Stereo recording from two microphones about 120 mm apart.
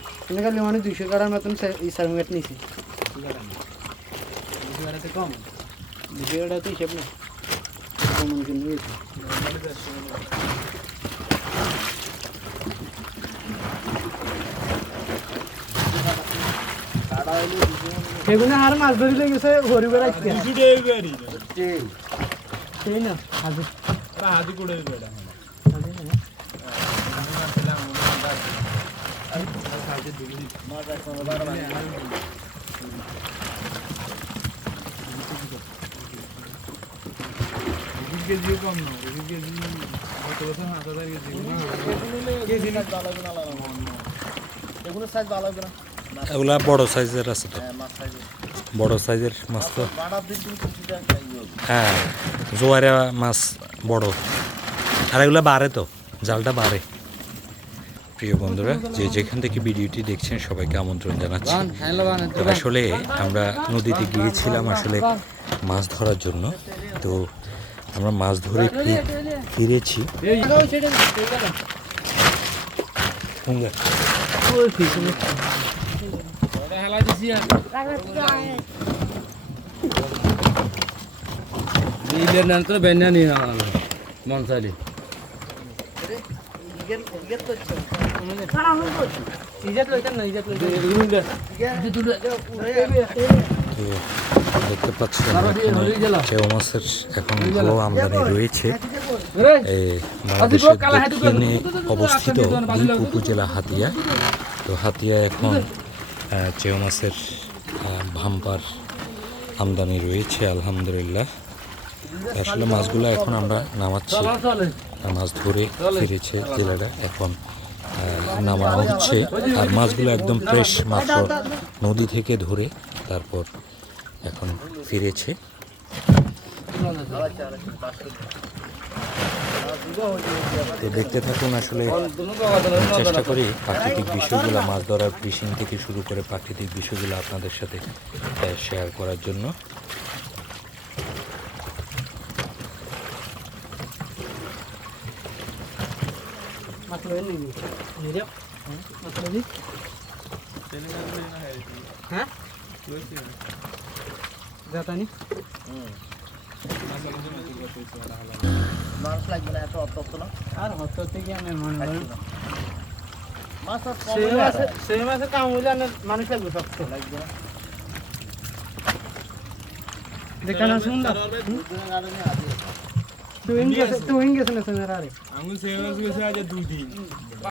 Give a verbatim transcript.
এনে খালি মানে দুইশো টাকার মতন এই সার্টিফিকেট নিয়েছি। দুশো টাকাতে কম, দুশো টাকাতে হিসাব না কমন কিন্তু সেগুলো আর মাছ ধরিলে গেছে হরিবার আসছে সেই না হাজি হাজি করে কেজিও কম না, কেজি গত বছর হাজার হাজার কেজি কেজি ভালো লাগবে না, এগুলো সাইজ ভালো লাগবে না, এগুলা বড় সাইজের আছে তো, বড় সাইজের মাছ তো হ্যাঁ জোয়ারে মাছ বড়, আর এগুলা বাড়ে তো জালটা বাড়ে। প্রিয় বন্ধুরা, যে যেখান থেকে ভিডিওটি দেখছেন সবাইকে আমন্ত্রণ জানাচ্ছি। আসলে আমরা নদীতে গিয়েছিলাম আসলে মাছ ধরার জন্য, তো আমরা মাছ ধরে ফিরেছি। মনসালি দেখতে পাচ্ছেন চেও মাছের এখন ভালো আমদানি রয়েছে। বাংলাদেশের দক্ষিণে অবস্থিত উপজেলা হাতিয়া, তো হাতিয়া এখন চেও মাছের ভাম্পার আমদানি রয়েছে আলহামদুলিল্লাহ। আসলে মাছগুলো এখন আমরা নামাচ্ছি, মাছ ধরে ফিরেছে জেলেরা, এখন নামানো হচ্ছে। আর মাছগুলো একদম ফ্রেশ, মাত্র নদী থেকে ধরে তারপর এখন ফিরেছে। তো দেখতে থাকুন, আসলে চেষ্টা করি প্রাকৃতিক বিষয়গুলো, মাছ ধরার ফিশিং থেকে শুরু করে প্রাকৃতিক বিষয়গুলো আপনাদের সাথে শেয়ার করার জন্য। হ্যাঁ जातानी मार्क्स লাগবে না এত অত না আর হতো থেকে আমি মনে করি মাছ কম আছে সেই মাছে কাম হইলে না মানুষ লাগবে সব লাগবে দেখানা শুনলা তুই ইনকে তুই ইনকে শুনছ না রে আমি সেই মাছ গেছে আজ দুই দিন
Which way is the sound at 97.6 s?
25° left (ahead or behind).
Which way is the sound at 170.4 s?
5° left (ahead or behind).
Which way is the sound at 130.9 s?
30° left (ahead or behind).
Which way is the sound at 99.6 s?
40° left (ahead or behind).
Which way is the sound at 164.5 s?
Centre (ahead or behind).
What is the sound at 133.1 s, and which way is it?
Speech, 20° left (ahead or behind).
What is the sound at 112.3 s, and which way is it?
Speech, 65° left (ahead or behind).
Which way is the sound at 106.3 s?
90° left.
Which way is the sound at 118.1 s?
55° left (ahead or behind).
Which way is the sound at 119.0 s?
40° left (ahead or behind).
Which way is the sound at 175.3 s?
60° left (ahead or behind).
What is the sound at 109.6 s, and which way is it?
A man's voice, 55° left (ahead or behind).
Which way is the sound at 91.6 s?
25° right (ahead or behind).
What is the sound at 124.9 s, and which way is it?
Speech, 20° left (ahead or behind).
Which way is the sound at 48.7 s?
10° left (ahead or behind).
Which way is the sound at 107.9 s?
45° left (ahead or behind).